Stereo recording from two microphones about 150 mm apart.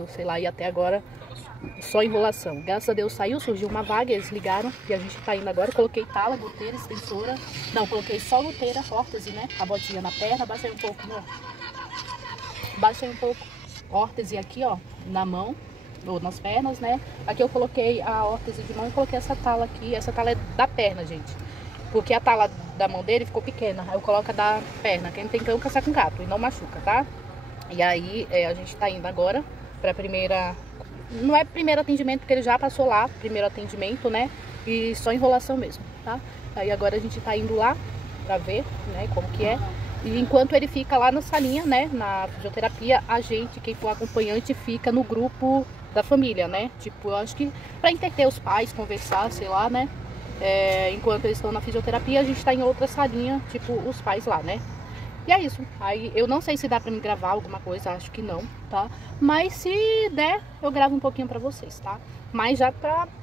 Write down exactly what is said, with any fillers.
sei lá, e até agora só enrolação. Graças a Deus saiu, surgiu uma vaga, eles ligaram e a gente tá indo agora. Coloquei tala, goteira, extensora. Não, coloquei só goteira, órtese, né? A botinha na perna, baixei um pouco, né? Baixei um pouco órtese aqui, ó, na mão, ou nas pernas, né? Aqui eu coloquei a órtese de mão e coloquei essa tala aqui. Essa tala é da perna, gente. Porque a tala da mão dele ficou pequena. Aí eu coloco a da perna. Quem tem cão caçar com gato e não machuca, tá? E aí é, a gente tá indo agora pra primeira... Não é primeiro atendimento, porque ele já passou lá, primeiro atendimento, né? E só enrolação mesmo, tá? Aí agora a gente tá indo lá pra ver, né, como que é. E enquanto ele fica lá na salinha, né, na fisioterapia, a gente, quem for acompanhante, fica no grupo da família, né? Tipo, eu acho que pra entreter os pais, conversar, sei lá, né? É, enquanto eles estão na fisioterapia, a gente tá em outra salinha, tipo, os pais lá, né? E é isso. Aí eu não sei se dá pra me gravar alguma coisa, acho que não, tá? Mas se der, eu gravo um pouquinho pra vocês, tá? Mas já pra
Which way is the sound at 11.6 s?
40° left (ahead or behind).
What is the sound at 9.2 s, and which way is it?
Speech, 40° left (ahead or behind).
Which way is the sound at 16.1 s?
45° right (ahead or behind).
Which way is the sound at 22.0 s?
Centre (ahead or behind).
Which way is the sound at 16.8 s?
20° right (ahead or behind).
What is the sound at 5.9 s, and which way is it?
Speech, 15° right (ahead or behind).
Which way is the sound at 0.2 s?
5° left (ahead or behind).